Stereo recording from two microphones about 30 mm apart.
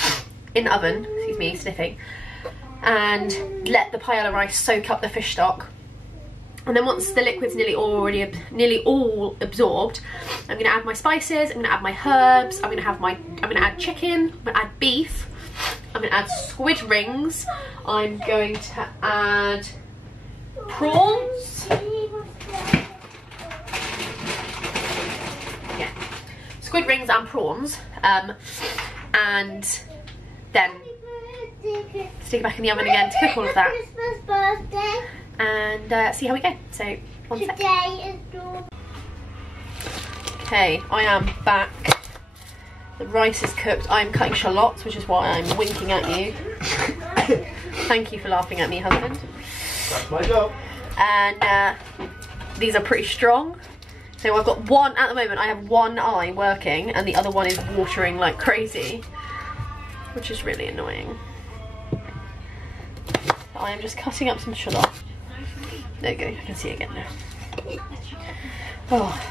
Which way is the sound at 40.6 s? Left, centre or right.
Centre.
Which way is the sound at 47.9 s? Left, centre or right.
Centre.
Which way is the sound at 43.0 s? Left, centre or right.
Centre.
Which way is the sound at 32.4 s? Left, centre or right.
Centre.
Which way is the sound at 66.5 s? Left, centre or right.
Centre.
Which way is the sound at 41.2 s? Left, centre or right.
Centre.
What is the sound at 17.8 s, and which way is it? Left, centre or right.
A woman's voice, centre.